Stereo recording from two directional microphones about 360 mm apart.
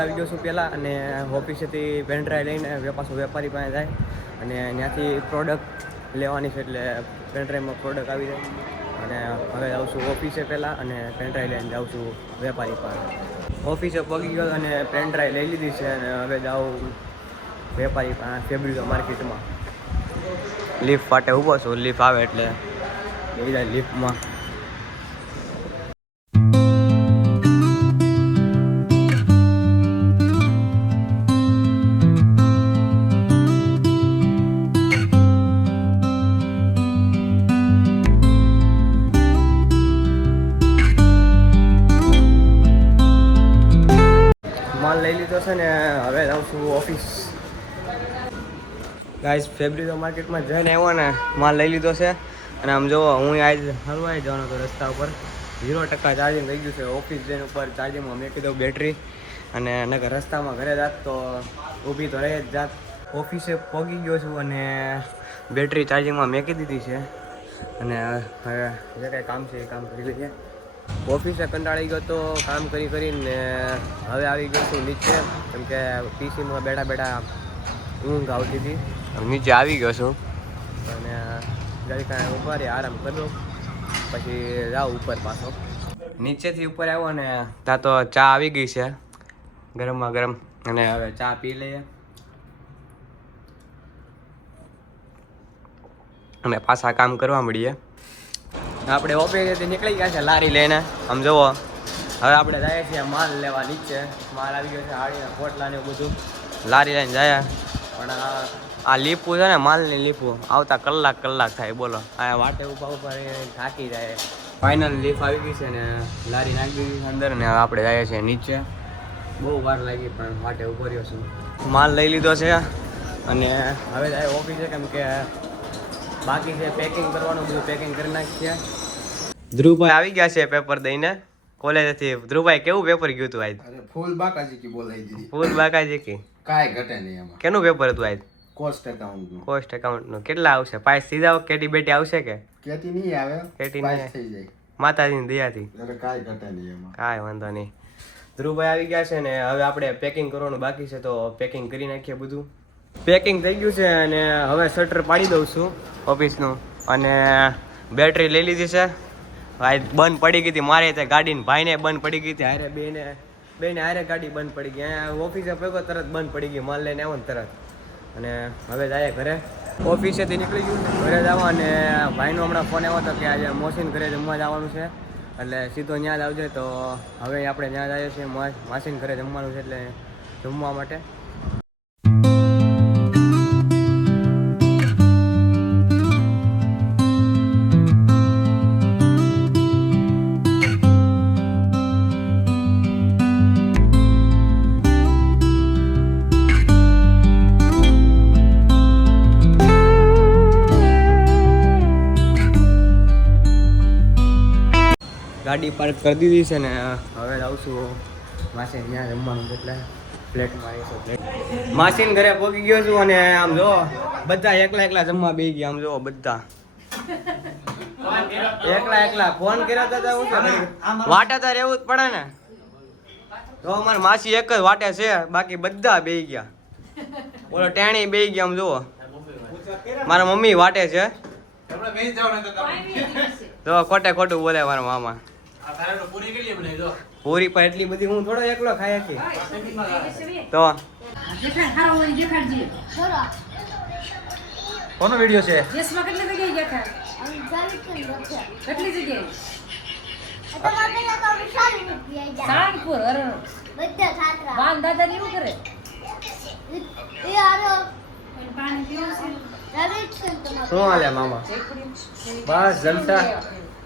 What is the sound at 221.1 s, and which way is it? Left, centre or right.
A man's voice, centre.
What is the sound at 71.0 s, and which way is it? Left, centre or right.
Speech, centre.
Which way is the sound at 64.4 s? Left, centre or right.
Centre.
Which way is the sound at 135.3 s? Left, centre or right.
Centre.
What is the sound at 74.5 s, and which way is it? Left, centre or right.
Speech, right.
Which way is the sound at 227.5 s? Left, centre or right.
Centre.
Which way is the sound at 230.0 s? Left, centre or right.
Centre.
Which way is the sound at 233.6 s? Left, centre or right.
Centre.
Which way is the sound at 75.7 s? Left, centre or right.
Centre.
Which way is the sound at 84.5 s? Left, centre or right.
Centre.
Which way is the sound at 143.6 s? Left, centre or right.
Centre.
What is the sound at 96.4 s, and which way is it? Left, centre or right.
Speech, centre.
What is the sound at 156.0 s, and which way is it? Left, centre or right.
A man's voice, centre.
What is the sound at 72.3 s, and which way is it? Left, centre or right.
Speech, centre.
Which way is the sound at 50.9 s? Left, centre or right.
Centre.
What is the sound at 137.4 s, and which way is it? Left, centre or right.
Speech, centre.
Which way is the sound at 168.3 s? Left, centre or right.
Centre.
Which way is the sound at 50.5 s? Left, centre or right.
Centre.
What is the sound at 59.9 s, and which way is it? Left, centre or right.
Speech, centre.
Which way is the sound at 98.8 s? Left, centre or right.
Centre.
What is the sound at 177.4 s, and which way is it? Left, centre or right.
Speech, centre.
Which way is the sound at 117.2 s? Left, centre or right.
Centre.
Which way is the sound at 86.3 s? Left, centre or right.
Centre.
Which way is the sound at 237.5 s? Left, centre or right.
Centre.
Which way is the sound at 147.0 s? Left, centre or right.
Centre.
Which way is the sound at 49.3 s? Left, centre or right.
Centre.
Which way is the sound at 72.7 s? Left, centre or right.
Centre.